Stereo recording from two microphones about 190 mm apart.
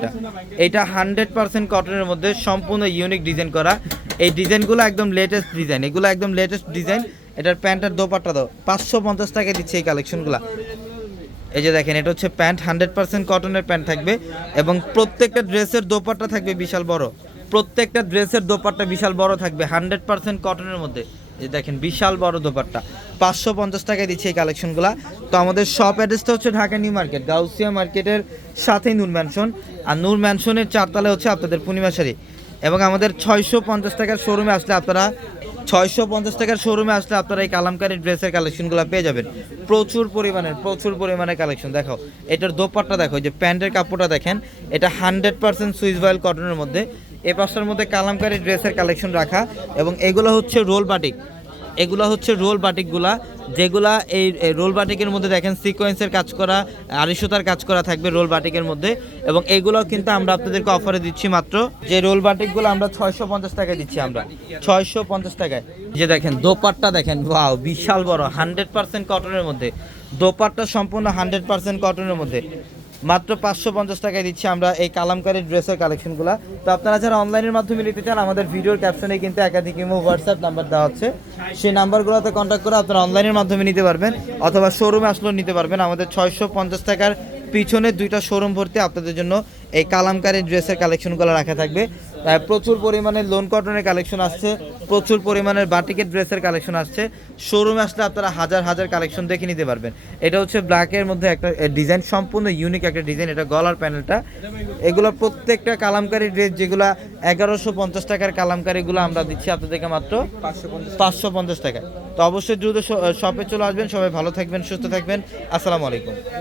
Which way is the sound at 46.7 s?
5° right (ahead or behind).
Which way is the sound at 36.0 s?
15° left (ahead or behind).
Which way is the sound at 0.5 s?
5° right (ahead or behind).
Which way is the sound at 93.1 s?
20° right (ahead or behind).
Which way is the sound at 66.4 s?
25° right (ahead or behind).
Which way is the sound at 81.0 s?
10° left (ahead or behind).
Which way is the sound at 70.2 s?
10° right (ahead or behind).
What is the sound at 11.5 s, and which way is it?
A man's voice, 5° right (ahead or behind).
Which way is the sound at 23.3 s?
Centre (ahead or behind).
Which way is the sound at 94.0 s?
10° left (ahead or behind).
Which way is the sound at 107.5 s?
Centre (ahead or behind).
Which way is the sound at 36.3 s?
5° right (ahead or behind).